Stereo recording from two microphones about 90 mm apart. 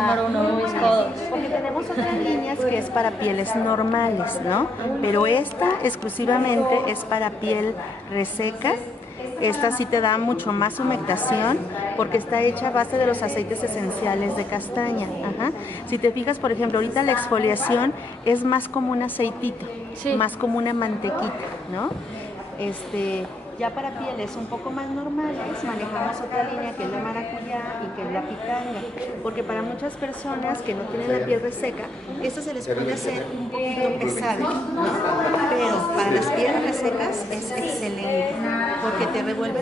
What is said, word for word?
Número uno, mis codos. Porque tenemos otras líneas que es para pieles normales, ¿no? Pero esta exclusivamente es para piel reseca. Esta sí te da mucho más humectación porque está hecha a base de los aceites esenciales de castaña. Ajá. Si te fijas, por ejemplo, ahorita la exfoliación es más como un aceitito, sí, más como una mantequita, ¿no? Este... Ya para pieles un poco más normales manejamos otra línea que es la maracuyá y que es la pitanga, porque para muchas personas que no tienen la piel reseca, esto se les puede hacer un poquito pesado, ¿no? Pero para las pieles resecas es excelente porque te revuelve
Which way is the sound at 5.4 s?
20° left (ahead or behind).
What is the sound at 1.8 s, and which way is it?
A woman's voice, 15° left (ahead or behind).